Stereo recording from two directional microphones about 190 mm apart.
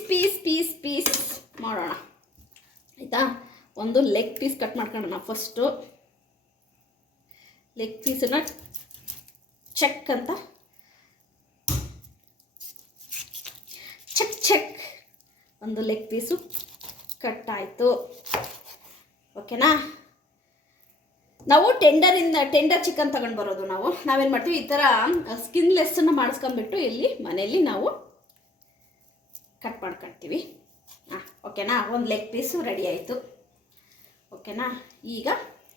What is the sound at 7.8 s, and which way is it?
Speech, 20° left (ahead or behind).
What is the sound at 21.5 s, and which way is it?
A woman's voice, 20° left (ahead or behind).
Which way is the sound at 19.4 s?
15° left (ahead or behind).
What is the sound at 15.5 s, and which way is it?
Speech, 15° left (ahead or behind).